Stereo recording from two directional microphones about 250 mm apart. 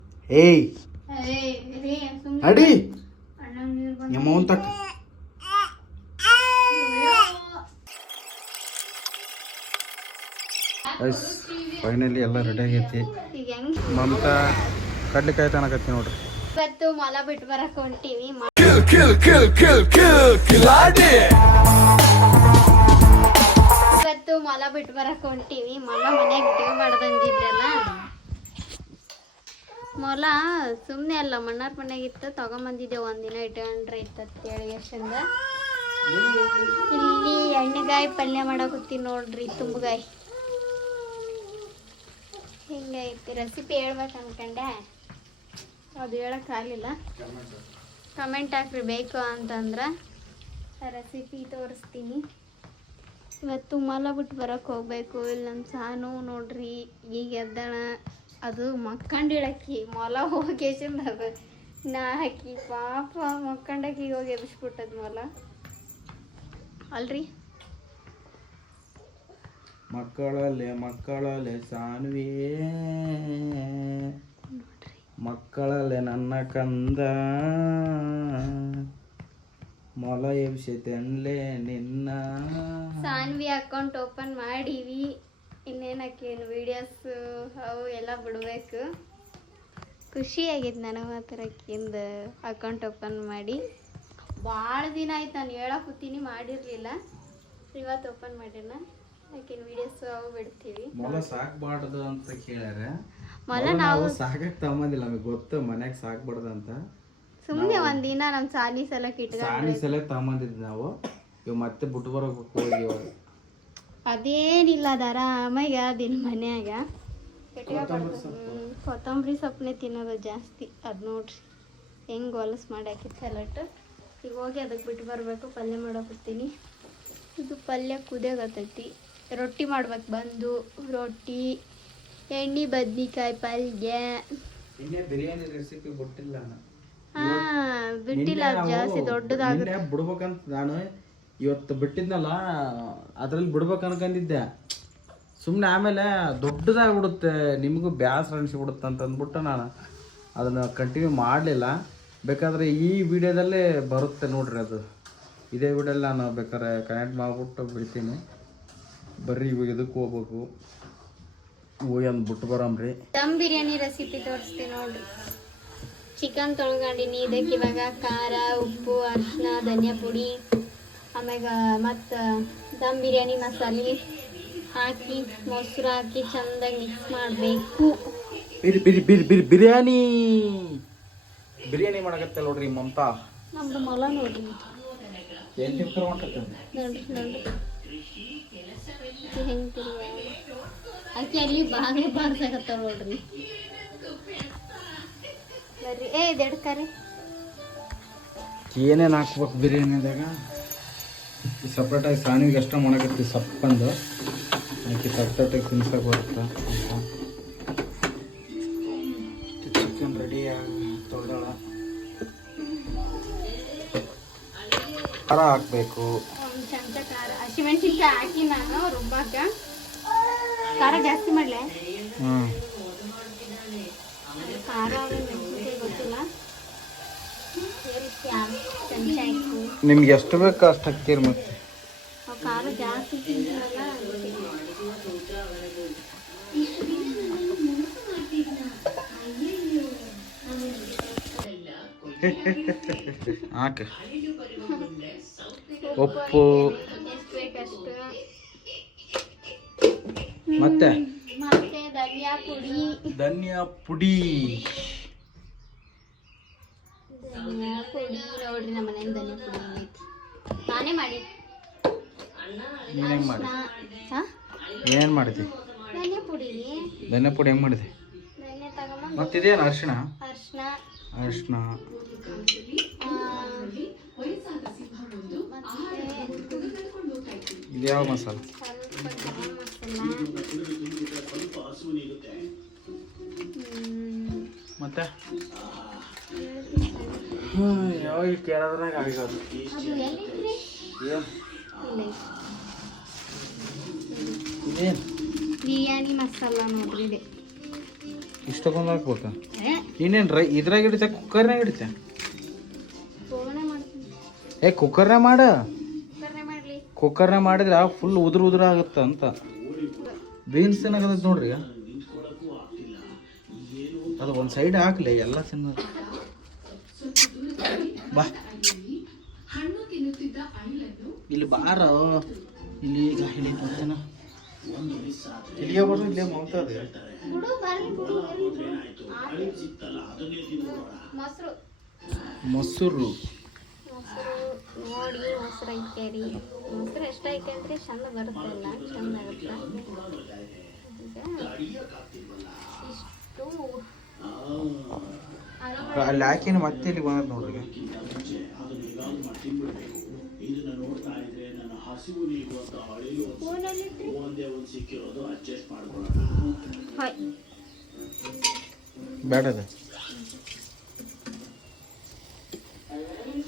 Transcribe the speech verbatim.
ఏయ్ అడి ఏమౌన్ తక్క ಫೈನಲಿ ಎಲ್ಲ ರೆಡಿ ಆಗೈತಿ. ಮಮತ ಕಡ್ಲಿಕಾಯಿ ತನಕತ್ತಿ ನೋಡ್ರಿ. ಇವತ್ತು ಮೊಲ ಬಿಟ್ಟು ಬರಕ್ ಹೊಂಟೀವಿ. ಇವತ್ತು ಮೊಲ ಬಿಟ್ಟು ಬರಕ್ ಹೊಂಟೀವಿ. ಮೊಲ ಮನೆಯಾಗ ಇಟ್ಕೊಬಾರ್ದಂದಿದ್ರಲ್ಲ, ಮೊಲ ಸುಮ್ಮನೆ ಅಲ್ಲ ಮಣ್ಣಾರ್ ಮನೆಯಾಗ ಇತ್ತು, ತಗೊಂಬಂದಿದ್ದೇವೆ ಒಂದಿನ ಇಟ್ಕೊಂಡ್ರೆ ಇತ್ತೇಳಿ ಎಷ್ಟಿಂದ. ಇಲ್ಲಿ ಎಣ್ಣೆಗಾಯಿ ಪಲ್ಯ ಮಾಡಕತ್ತೀನಿ ನೋಡ್ರಿ, ತುಂಬಗಾಯಿ ಹಿಂಗೈತಿ. ರೆಸಿಪಿ ಹೇಳ್ಬೇಕು ಅನ್ಕಂಡೆ, ಅದು ಹೇಳೋಕ್ಕಾಗಲಿಲ್ಲ. ಕಮೆಂಟ್ ಹಾಕ್ರಿ ಬೇಕು ಅಂತಂದ್ರೆ ರೆಸಿಪಿ ತೋರಿಸ್ತೀನಿ. ಇವತ್ತು ಮೊಲ ಬಿಟ್ಟು ಬರೋಕ್ಕೆ ಹೋಗ್ಬೇಕು. ಇಲ್ಲಿ ನಮ್ಮ ಸಾನು ನೋಡ್ರಿ ಈಗ ಎದ್ದಣ, ಅದು ಮಕ್ಕಂಡಿಳಕ್ಕಿ ಮೊಲ ಹೋಗೇಸಿಂದ ಅದು ನಾ ಹಾಕಿ ಪಾಪ ಮಕ್ಕಂಡಕ್ಕಿ ಹೋಗಿ ಎಬ್ಬಿಸ್ಬಿಟ್ಟದ ಮೊಲ ಅಲ್ರಿ. ಮಕ್ಕಳಲ್ಲೇ ಮಕ್ಕಳಲ್ಲೇ ಸಾನ್ವಿ, ಮಕ್ಕಳಲ್ಲೇ ನನ್ನ ಕಂದ, ಮೊಲ ಎಬ್ಸೈತೇನ್ಲೆ ನಿನ್ನ. ಸಾನ್ವಿ ಅಕೌಂಟ್ ಓಪನ್ ಮಾಡೀವಿ, ಇನ್ನೇನಕ್ಕೇನು ವೀಡಿಯೋಸ್ ಅವು ಎಲ್ಲ ಬಿಡಬೇಕು. ಖುಷಿ ಆಗೈತೆ ನನಗೆ ಮಾತ್ರ ಅಕ್ಕಿಂದ ಅಕೌಂಟ್ ಓಪನ್ ಮಾಡಿ. ಭಾಳ ದಿನ ಆಯ್ತು ನಾನು ಹೇಳಕತ್ತೀನಿ, ಮಾಡಿರಲಿಲ್ಲ. ಇವತ್ತು ಓಪನ್ ಮಾಡ್ಯಾನ. ಯಾಕೆನು ವಿಡಿಯೋಸ್ ಅವು ಬಿಡ್ತೀವಿ. ಮೊಲ ಸಾಕಬಾರ್ದು ಅಂತ ಕೇಳ್ಯಾರ. ಮೊಲ ನಾವು ಸಾಕಕ್ಕೆ ತಗೊಂಬಂದಿಲ್ಲ, ನಮಗೆ ಗೊತ್ತು ಮನ್ಯಾಗ ಸಾಕಬಾರ್ದು ಅಂತ. ಸುಮ್ಮನೆ ಒಂದಿನ ನಮ್ಮ ಸಾಲಿ ಸಲಕ್ಕೆ ಇಟ್ಕೊಂಡು ಸಾಲಿ ಸಲಕ್ಕೆ ತಗೊಂಬಂದಿದ್ದು ನಾವು. ಇವ್ ಮತ್ತೆ ಬಿಟ್ಟು ಬರೋಕೆ ಹೋಗಿ ಅದೇನಿಲ್ಲ, ಅದು ಆರಾಮಾಗ ದಿನ ಮನ್ಯಾಗ ಕೊತ್ತಂಬರಿ ಸೊಪ್ಪನೆ ತಿನ್ನೋದು ಜಾಸ್ತಿ. ಅದು ನೋಡ್ರಿ ಹೆಂಗೆ ಹೊಲಸು ಮಾಡಿ ಹಾಕಿತ್ತು ಸಲಟ್ಟು. ಈಗ ಹೋಗಿ ಅದಕ್ಕೆ ಬಿಟ್ಟು ಬರಬೇಕು. ಪಲ್ಯ ಮಾಡೋಕತ್ತೀನಿ. ಇದು ಪಲ್ಯ ಕುದಿಯೋಗತ್ತೈತಿ. ರೊಟ್ಟಿ ಮಾಡ್ಬೇಕು ಬಂದು, ರೊಟ್ಟಿ, ಎಣ್ಣೆ ಬದ್ನಿಕಾಯಿ ಪಲ್ಯ. ಬಿರಿಯಾನಿ ರೆಸಿಪಿ ಬಿಟ್ಟಿಲ್ಲ, ಹಾಂ ಬಿಟ್ಟಿಲ್ಲ, ಜಾಸ್ತಿ ದೊಡ್ಡದಾಗುತ್ತೆ. ಬಿಡ್ಬೇಕಂತ ನಾನು ಇವತ್ತು ಬಿಟ್ಟಿದ್ನಲ್ಲ, ಅದ್ರಲ್ಲಿ ಬಿಡ್ಬೇಕು ಅನ್ಕೊಂಡಿದ್ದೆ. ಸುಮ್ಮನೆ ಆಮೇಲೆ ದೊಡ್ಡದಾಗ್ಬಿಡುತ್ತೆ, ನಿಮಗೂ ಬ್ಯಾಸರ ಅನಿಸ್ಬಿಡುತ್ತೆ ಅಂತ ಅಂದ್ಬಿಟ್ಟು ನಾನು ಅದನ್ನು ಕಂಟಿನ್ಯೂ ಮಾಡಲಿಲ್ಲ. ಬೇಕಾದರೆ ಈ ವಿಡಿಯೋದಲ್ಲೇ ಬರುತ್ತೆ ನೋಡ್ರಿ, ಅದು ಇದೇ ವಿಡಿಯೋಲ್ಲಿ ನಾನು ಬೇಕಾದ್ರೆ ಕನೆಕ್ಟ್ ಮಾಡಿಬಿಟ್ಟು ಬಿಡ್ತೀನಿ. ಬರ್ರಿ ಇವಾಗ ಇದಕ್ಕೆ ಹೋಗ್ಬೇಕು, ಹೋಗಿ ಅಂದ್ ಬಿಟ್ಟು ಬರಮ್ರಿ. ದಮ್ ಬಿರಿಯಾನಿ ರೆಸಿಪಿ ತೋರಿಸ್ತೀನಿ ನೋಡ್ರಿ. ಚಿಕನ್ ತೊಳ್ಕೊಂಡಿನಿ. ಇದಕ್ಕೆ ಇವಾಗ ಖಾರ, ಉಪ್ಪು, ಅರಿಶಿನ, ಧನಿಯಾ ಪುಡಿ, ಆಮ್ಯಾಗ ಮತ್ತು ದಮ್ ಬಿರಿಯಾನಿ ಮಸಾಲೆ ಹಾಕಿ ಮೊಸರು ಹಾಕಿ ಚಂದಾಗಿ ಮಿಕ್ಸ್ ಮಾಡಬೇಕು. ಬಿರಿಯಾನಿ ಬಿರಿಯಾನಿ ಮಾಡಕತ್ತೆ ನೋಡ್ರಿ ಮಮತಾ. ನಮ್ದು ಮೊಲ ನೋಡ್ರಿ ನೋಡ್ರಿ ನೋಡ್ರಿ ಹೆಂಗೆ ಆಕೆ ಅಲ್ಲಿ ಬಾಗ ಬಾರ್ಸಾಕತ್ತಾವ ನೋಡ್ರಿ. ಬರ್ರಿ. ಏ ಇದು ಎಡ್ಕರಿ ಏನೇನು ಹಾಕ್ಬೇಕು ಬಿರಿಯಾನಿದಾಗ ಸಪ್ರೇಟಾಗಿ ಸಾಣಿಗೆ ಅಷ್ಟ ಮಾಡಕತ್ತಿ ಸಪ್ಪಂದು ಅದಕ್ಕೆ ತಟ್ಟು ತಟ್ಟಿಗೆ ತಿನ್ಸಕ್ಕೆ ಬರುತ್ತೆ ಅಂತ. ಚಿಕನ್ ರೆಡಿ ತೊಳೆದಳ ಖಾರ ಹಾಕಬೇಕು. ಒಂದು ಚಮಚ ಖಾರ ಹಸಿಮೆಣಸಿನ್ಕಾಯಿ ಹಾಕಿ ನಾನು ರುಬ್ಬಾಕ. ಖಾರ ಜಾಸ್ತಿ ಮಾಡಲೆ? ಹ್ಞೂ ಖಾರ ಮೆಣಸಿನ್ಕಾಯಿ ಗೊತ್ತಿಲ್ಲ. ನಿಮ್ಗೆ ಎಷ್ಟು ಬೇಕು ಅಷ್ಟು ಹಾಕ್ತೀರಿ. ಮತ್ತೆ ಖಾರ ಜಾಸ್ತಿ ತಿಂತಾರಲ್ಲ ಹಾಕ. ಉಪ್ಪು ಮತ್ತೆ ಧನಿಯಾ ಪುಡಿ ಧನಿಯಾ ಪುಡಿ ಧನಿಯಾ ಪುಡಿ ನೋಡ್ರಿ ನಮ್ಮ ಮನೆಯಲ್ಲಿ ಧನಿಯಾ ಪುಡಿ ನಾನೇ ಮಾಡಿ. ಏನೇನು ಮಾಡಿ ಏನೇನು ಮಾಡಿದ್ವಿ? ಧನಿಯಾ ಪುಡಿ ಧನಿಯಾ ಪುಡಿ ಹೆಂಗೆ ಮಾಡಿದೆ? ಧನಿಯಾ ತಗೊಂಡು ಮತ್ತಿದೇನು ಅರಿಶಿಣ ಅರಿಶಿಣ ಅರಿಶಿಣ ಇದು ಯಾವ ಮಸಾಲ? ಮತ್ತೆ ಯಾವ ಕೇಳೋದ್ರಾಗ ಆಗೋದು ಇದೇನು ಬಿರಿಯಾನಿ ಮಸಾಲ ನೋಡ್ರಿ. ಇದೆ ಇಷ್ಟೊಂದು ಹಾಕ್ಬೇಕಾ? ಇನ್ನೇನು ರೈ ಇದ್ರಾಗ ಹಿಡಿತೆ ಕುಕ್ಕರ್ನಾಗ ಹಿಡಿತೆ? ಏ ಕುಕ್ಕರ್ನೇ ಮಾಡ. ಕುಕ್ಕರ್ನೇ ಮಾಡಿದ್ರೆ ಫುಲ್ ಉದುರು ಉದುರು ಆಗುತ್ತ ಅಂತ. ಬೀನ್ಸ್ ಏನಾಗದ ನೋಡ್ರಿ ಅದು ಒಂದು ಸೈಡ್ ಹಾಕ್ಲಿ ಎಲ್ಲ ತಿನ್ನ ಬಾ ಇಲ್ಲಿ ಬಾರ ಇಲ್ಲಿ ಈಗ ಹಿಡಿತೇನ ಇಲ್ಲಿಗೆ ಬರ್ರಿ ಇಲ್ಲೇ ಮಮತಾ ಮೊಸರು ನೋಡಿ ಮೊಸರು ಐತೇರಿ. ಮೊಸರು ಎಷ್ಟು ಐತೆ ಅಂದ್ರೆ ಚಂದ ಬರುತ್ತೆ ಇಲ್ಲ ಚಂದ ಆಗುತ್ತೆ. ಇಷ್ಟು ಅಲ್ಲಿ ಹಾಕಿನ ಮತ್ತೆ ಇಲ್ಲಿ ಬಂದ ನೋಡ್ರಿ. ಬೇಡದ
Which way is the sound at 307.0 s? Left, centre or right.
Centre.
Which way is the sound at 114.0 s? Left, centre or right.
Right.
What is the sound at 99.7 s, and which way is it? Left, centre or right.
A woman's voice, centre.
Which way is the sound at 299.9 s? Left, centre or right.
Centre.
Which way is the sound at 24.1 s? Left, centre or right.
Centre.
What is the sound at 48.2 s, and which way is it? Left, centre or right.
A woman's voice, centre.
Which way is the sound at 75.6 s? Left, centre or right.
Centre.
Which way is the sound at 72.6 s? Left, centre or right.
Right.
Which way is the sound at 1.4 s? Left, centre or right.
Centre.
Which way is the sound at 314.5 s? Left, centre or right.
Centre.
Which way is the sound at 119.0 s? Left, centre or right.
Centre.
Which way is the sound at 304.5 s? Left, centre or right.
Centre.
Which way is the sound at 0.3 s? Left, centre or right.
Centre.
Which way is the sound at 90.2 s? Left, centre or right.
Centre.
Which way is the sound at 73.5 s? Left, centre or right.
Centre.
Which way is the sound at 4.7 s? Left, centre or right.
Centre.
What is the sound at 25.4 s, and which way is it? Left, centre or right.
A woman's voice, centre.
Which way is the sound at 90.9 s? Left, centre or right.
Centre.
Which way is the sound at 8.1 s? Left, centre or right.
Centre.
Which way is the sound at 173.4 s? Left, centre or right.
Centre.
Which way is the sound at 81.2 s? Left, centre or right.
Centre.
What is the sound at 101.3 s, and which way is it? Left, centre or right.
Speech, right.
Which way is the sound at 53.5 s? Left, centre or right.
Centre.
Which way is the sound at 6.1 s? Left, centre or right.
Centre.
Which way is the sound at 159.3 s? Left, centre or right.
Centre.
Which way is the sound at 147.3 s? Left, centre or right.
Right.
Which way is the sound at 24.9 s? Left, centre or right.
Centre.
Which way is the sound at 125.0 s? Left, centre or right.
Centre.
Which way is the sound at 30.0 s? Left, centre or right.
Centre.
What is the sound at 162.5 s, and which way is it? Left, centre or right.
A man's voice, centre.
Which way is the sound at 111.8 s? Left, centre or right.
Centre.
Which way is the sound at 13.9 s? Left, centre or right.
Centre.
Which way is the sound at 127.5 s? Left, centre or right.
Centre.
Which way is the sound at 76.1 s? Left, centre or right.
Centre.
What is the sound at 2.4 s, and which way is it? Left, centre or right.
Speech, centre.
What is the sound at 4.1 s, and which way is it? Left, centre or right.
A man's voice, centre.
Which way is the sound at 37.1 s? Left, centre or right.
Right.